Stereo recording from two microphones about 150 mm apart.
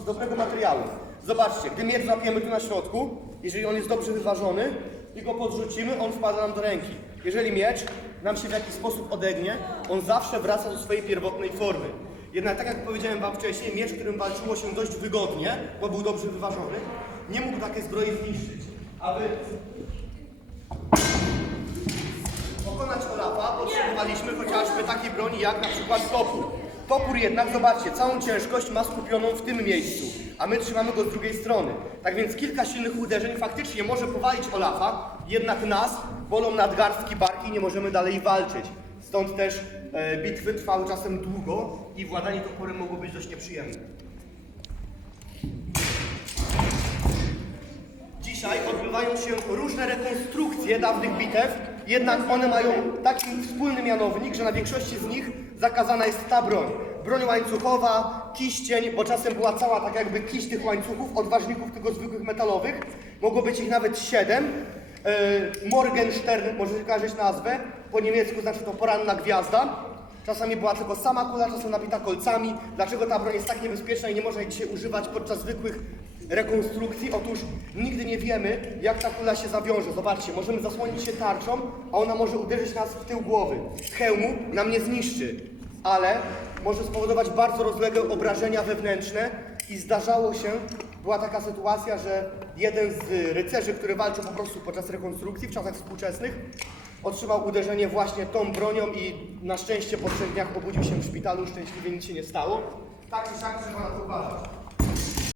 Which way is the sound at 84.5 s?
Centre (ahead or behind).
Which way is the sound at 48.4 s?
Centre (ahead or behind).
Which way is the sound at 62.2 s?
10° right (ahead or behind).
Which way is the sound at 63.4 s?
5° right (ahead or behind).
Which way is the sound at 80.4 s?
35° right (ahead or behind).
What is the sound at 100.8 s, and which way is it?
Speech, 30° right (ahead or behind).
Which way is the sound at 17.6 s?
20° right (ahead or behind).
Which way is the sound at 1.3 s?
15° right (ahead or behind).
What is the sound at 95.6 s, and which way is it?
A man's voice, centre (ahead or behind).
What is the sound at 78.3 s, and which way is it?
A man's voice, 5° right (ahead or behind).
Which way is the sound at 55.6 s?
5° right (ahead or behind).